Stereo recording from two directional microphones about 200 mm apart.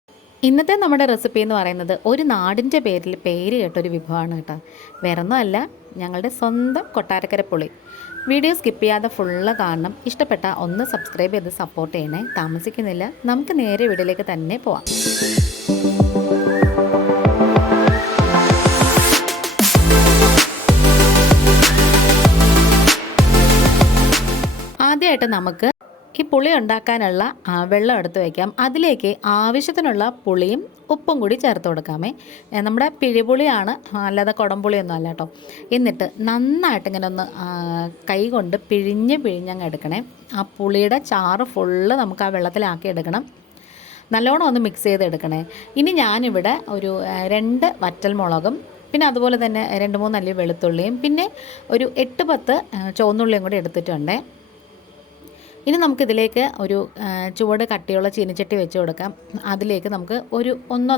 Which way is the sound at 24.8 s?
40° left (ahead or behind).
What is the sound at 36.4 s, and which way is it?
Speech, 25° left (ahead or behind).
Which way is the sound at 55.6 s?
35° left (ahead or behind).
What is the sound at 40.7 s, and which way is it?
A woman's voice, 35° left (ahead or behind).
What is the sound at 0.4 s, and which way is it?
A woman's voice, 40° left (ahead or behind).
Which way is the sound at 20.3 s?
Centre (ahead or behind).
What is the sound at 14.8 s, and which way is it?
Music, centre (ahead or behind).